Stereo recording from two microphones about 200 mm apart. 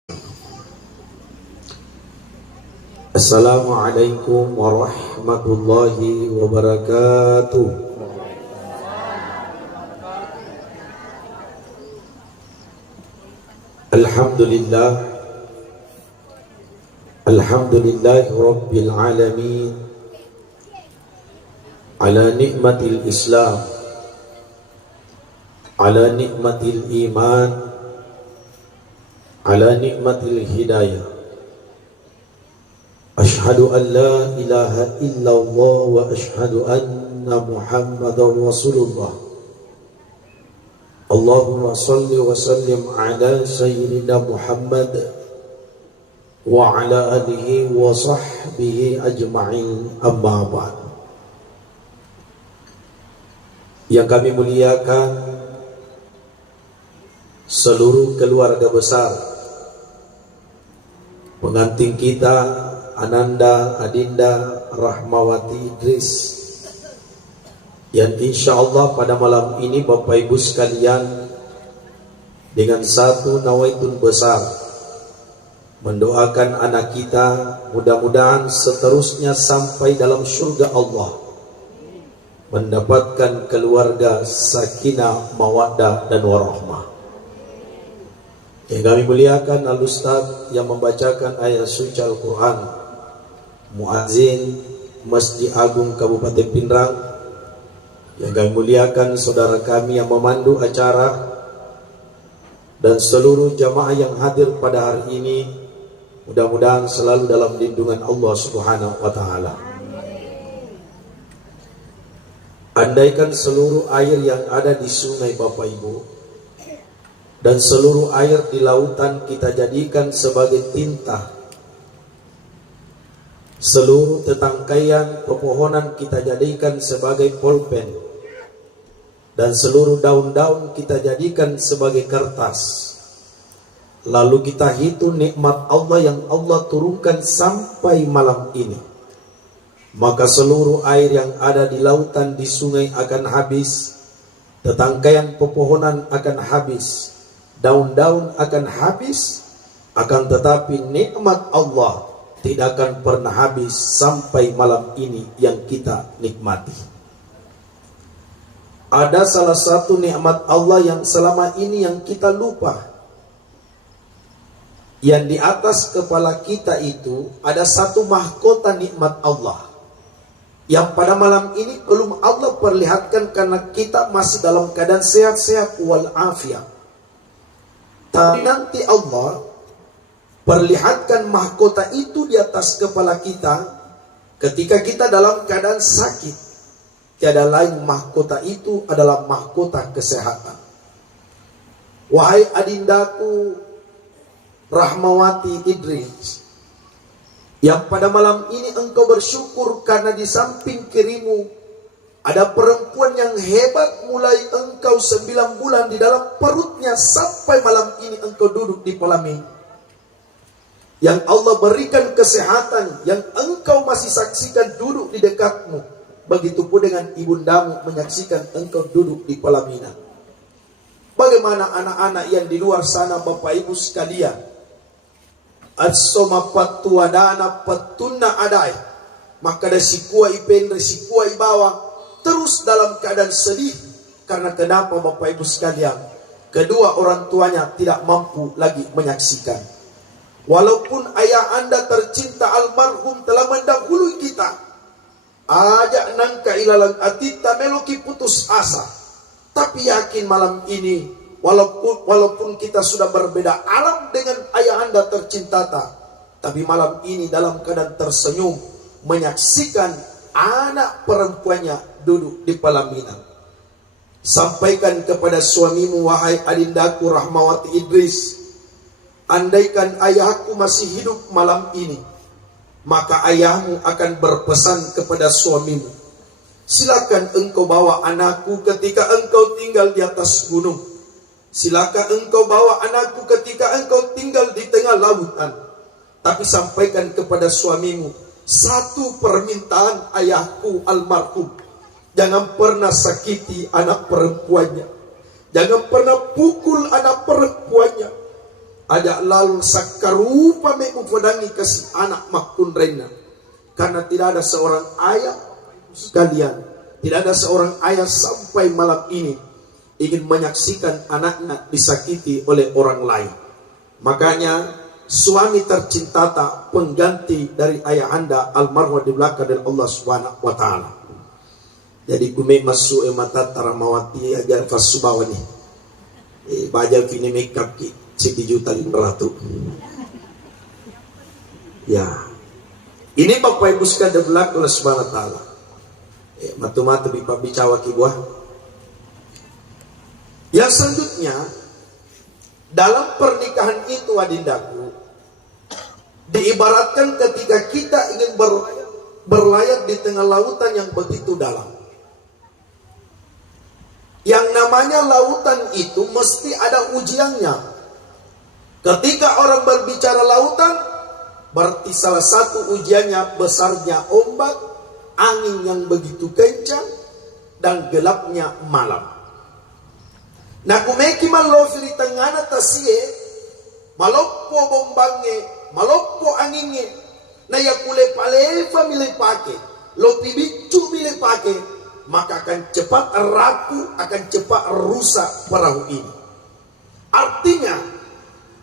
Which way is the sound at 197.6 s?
55° right (ahead or behind).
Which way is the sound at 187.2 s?
55° right (ahead or behind).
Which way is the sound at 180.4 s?
55° right (ahead or behind).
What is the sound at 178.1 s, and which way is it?
A man's voice, 55° right (ahead or behind).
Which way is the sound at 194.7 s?
60° right (ahead or behind).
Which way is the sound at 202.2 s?
55° right (ahead or behind).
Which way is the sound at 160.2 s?
60° right (ahead or behind).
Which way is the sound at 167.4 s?
60° right (ahead or behind).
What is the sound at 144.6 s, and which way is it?
A man's voice, 55° right (ahead or behind).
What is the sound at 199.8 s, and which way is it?
Speech, 55° right (ahead or behind).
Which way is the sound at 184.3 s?
55° right (ahead or behind).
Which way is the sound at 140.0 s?
60° right (ahead or behind).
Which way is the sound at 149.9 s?
60° right (ahead or behind).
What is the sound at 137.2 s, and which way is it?
A man's voice, 60° right (ahead or behind).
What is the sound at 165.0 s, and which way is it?
A man's voice, 60° right (ahead or behind).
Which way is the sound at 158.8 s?
60° right (ahead or behind).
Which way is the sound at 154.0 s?
60° right (ahead or behind).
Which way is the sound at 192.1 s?
60° right (ahead or behind).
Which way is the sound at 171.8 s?
60° right (ahead or behind).